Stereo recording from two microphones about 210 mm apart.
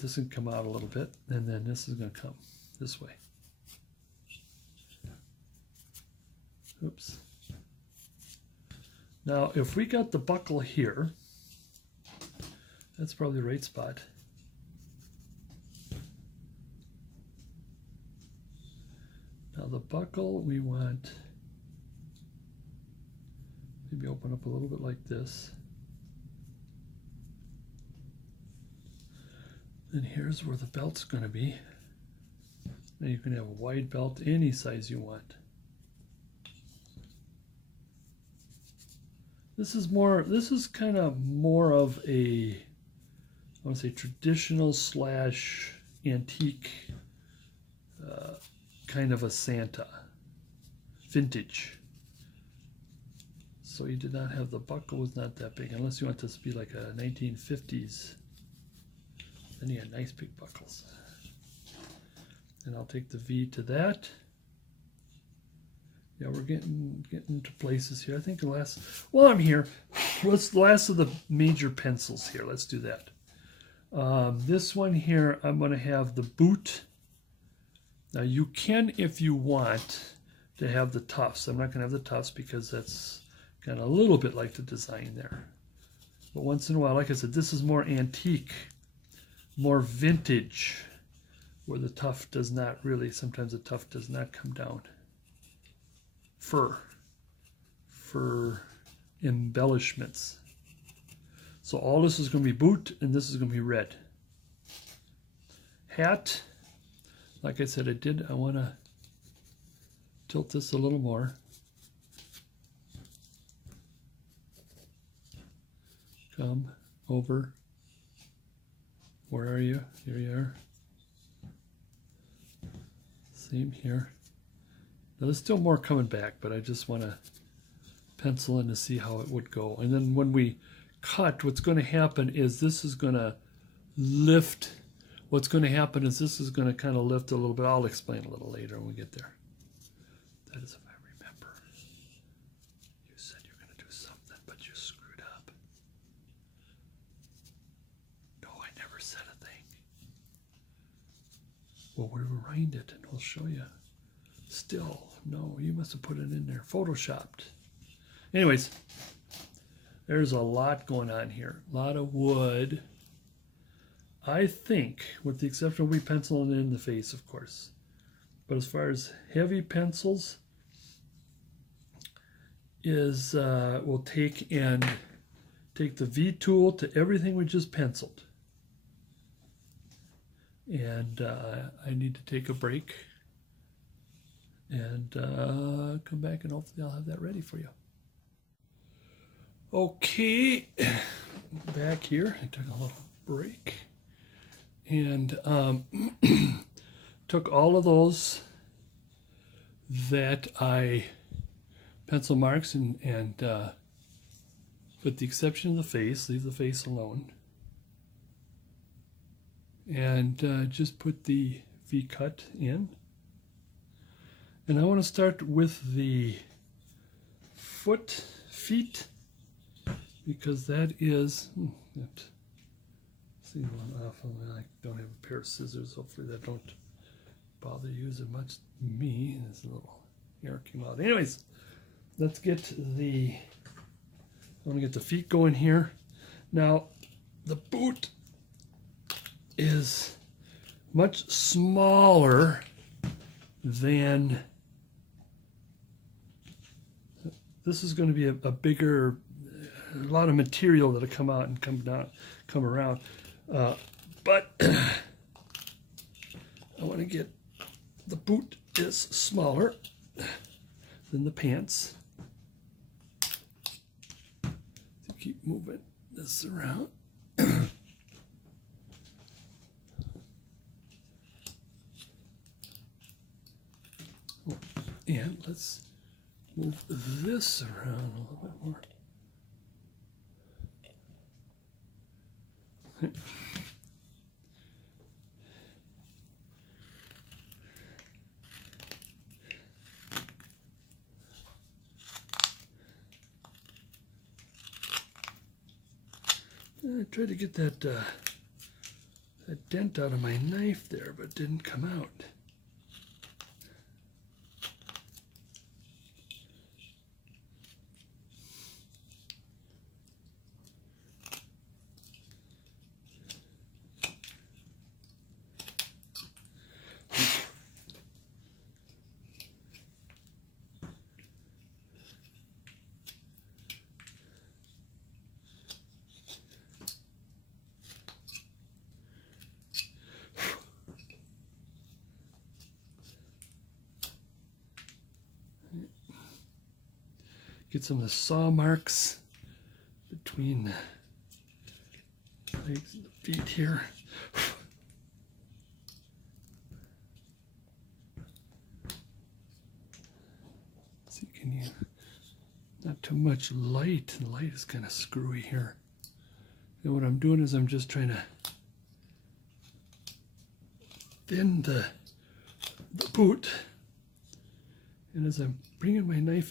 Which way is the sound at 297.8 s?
55° left (ahead or behind).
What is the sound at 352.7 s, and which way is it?
Speech, 55° left (ahead or behind).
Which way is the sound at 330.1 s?
50° left (ahead or behind).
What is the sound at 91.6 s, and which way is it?
Speech, 50° left (ahead or behind).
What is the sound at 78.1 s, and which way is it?
Speech, 55° left (ahead or behind).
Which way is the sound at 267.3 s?
50° left (ahead or behind).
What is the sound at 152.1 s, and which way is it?
Speech, 55° left (ahead or behind).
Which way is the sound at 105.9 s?
55° left (ahead or behind).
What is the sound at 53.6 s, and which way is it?
Speech, 55° left (ahead or behind).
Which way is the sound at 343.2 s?
55° left (ahead or behind).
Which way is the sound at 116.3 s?
50° left (ahead or behind).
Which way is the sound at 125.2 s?
55° left (ahead or behind).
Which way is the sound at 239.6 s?
50° left (ahead or behind).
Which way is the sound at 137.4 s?
55° left (ahead or behind).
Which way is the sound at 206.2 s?
55° left (ahead or behind).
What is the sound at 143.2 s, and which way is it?
Whispering, 55° left (ahead or behind).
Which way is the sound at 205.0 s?
50° left (ahead or behind).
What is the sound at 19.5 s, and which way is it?
Speech, 50° left (ahead or behind).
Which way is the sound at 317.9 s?
50° left (ahead or behind).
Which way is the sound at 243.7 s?
50° left (ahead or behind).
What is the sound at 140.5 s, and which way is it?
Speech, 55° left (ahead or behind).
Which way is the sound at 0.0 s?
55° left (ahead or behind).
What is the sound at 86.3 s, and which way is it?
Speech, 55° left (ahead or behind).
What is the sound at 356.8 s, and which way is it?
Speech, 50° left (ahead or behind).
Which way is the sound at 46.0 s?
55° left (ahead or behind).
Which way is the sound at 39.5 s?
55° left (ahead or behind).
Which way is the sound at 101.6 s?
50° left (ahead or behind).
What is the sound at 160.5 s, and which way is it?
Speech, 55° left (ahead or behind).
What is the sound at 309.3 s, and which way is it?
Finger snapping, 55° left (ahead or behind).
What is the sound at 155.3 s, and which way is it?
Speech, 50° left (ahead or behind).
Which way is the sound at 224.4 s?
55° left (ahead or behind).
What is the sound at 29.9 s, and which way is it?
Speech, 55° left (ahead or behind).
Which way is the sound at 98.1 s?
50° left (ahead or behind).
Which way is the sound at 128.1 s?
55° left (ahead or behind).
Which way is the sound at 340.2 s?
55° left (ahead or behind).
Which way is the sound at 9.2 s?
50° left (ahead or behind).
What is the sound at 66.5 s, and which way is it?
Speech, 50° left (ahead or behind).